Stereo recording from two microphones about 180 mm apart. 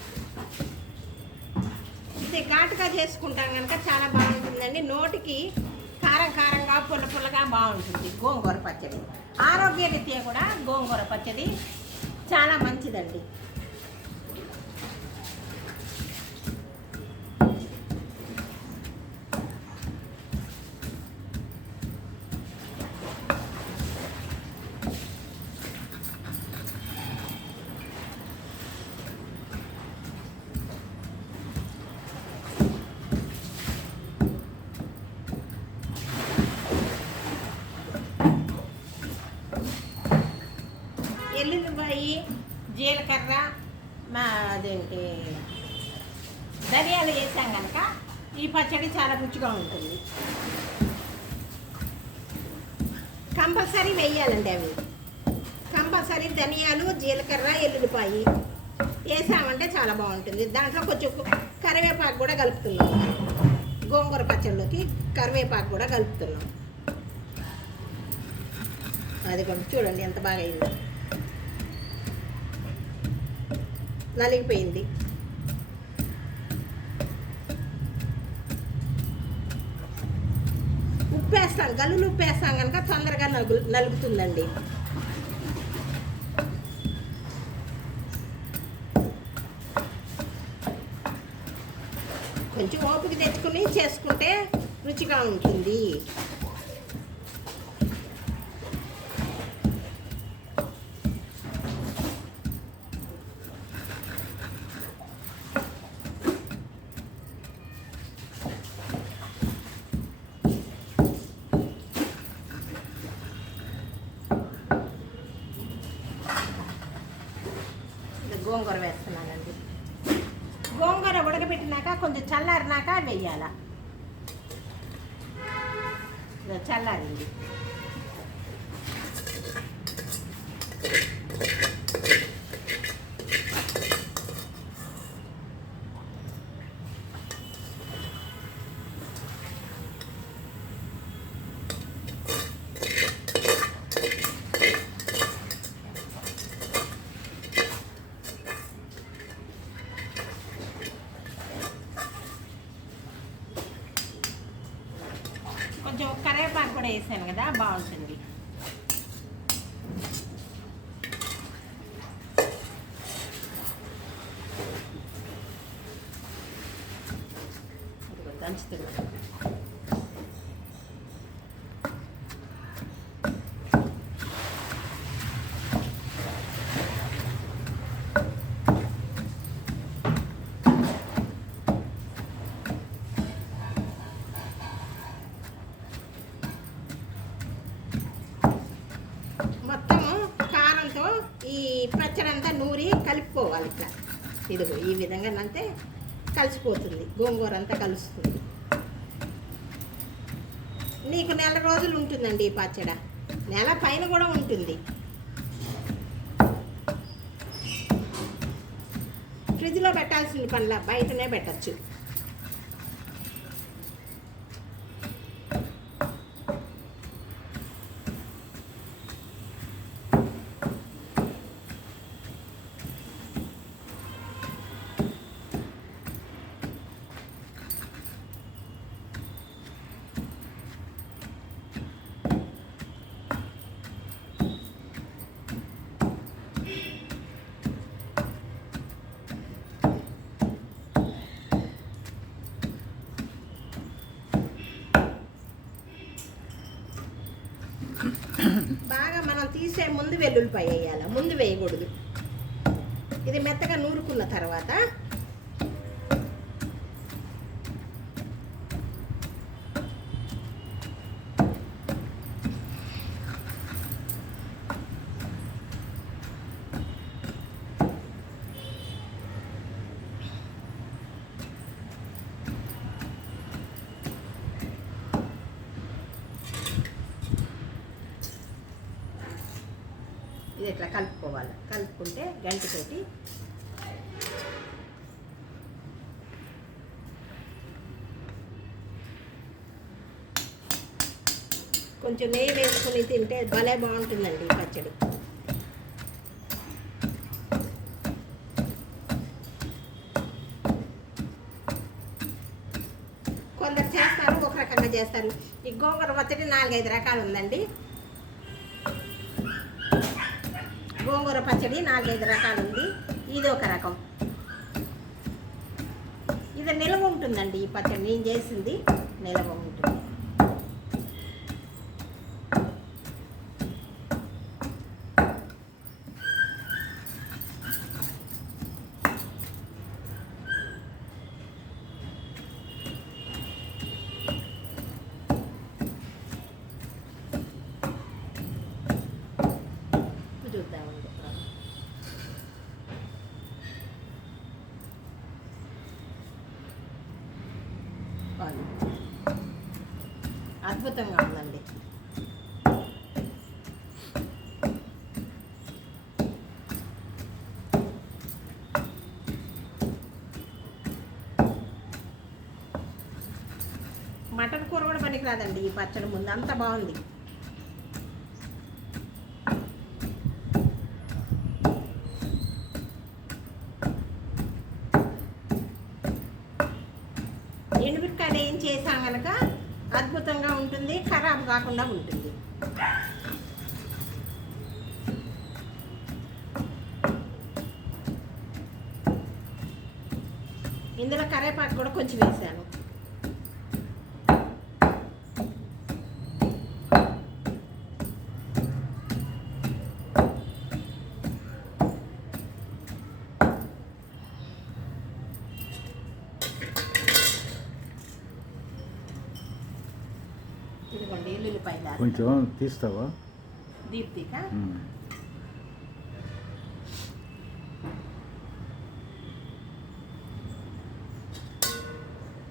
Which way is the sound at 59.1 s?
40° right (ahead or behind).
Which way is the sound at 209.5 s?
45° right (ahead or behind).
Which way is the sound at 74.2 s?
60° right (ahead or behind).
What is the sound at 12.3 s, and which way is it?
Speech, 30° right (ahead or behind).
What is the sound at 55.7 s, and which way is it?
A woman's voice, 45° right (ahead or behind).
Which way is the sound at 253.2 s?
50° right (ahead or behind).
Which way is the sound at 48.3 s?
30° right (ahead or behind).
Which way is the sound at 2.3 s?
40° right (ahead or behind).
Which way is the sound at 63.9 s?
55° right (ahead or behind).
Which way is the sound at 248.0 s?
Centre (ahead or behind).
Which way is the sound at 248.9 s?
55° right (ahead or behind).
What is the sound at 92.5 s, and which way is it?
A woman's voice, 50° right (ahead or behind).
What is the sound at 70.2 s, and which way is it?
A woman's voice, 60° right (ahead or behind).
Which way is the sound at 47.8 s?
30° right (ahead or behind).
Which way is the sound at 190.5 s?
50° right (ahead or behind).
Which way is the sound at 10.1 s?
30° right (ahead or behind).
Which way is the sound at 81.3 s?
55° right (ahead or behind).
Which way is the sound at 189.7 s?
50° right (ahead or behind).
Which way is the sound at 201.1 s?
50° right (ahead or behind).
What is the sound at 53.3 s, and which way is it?
A woman's voice, 40° right (ahead or behind).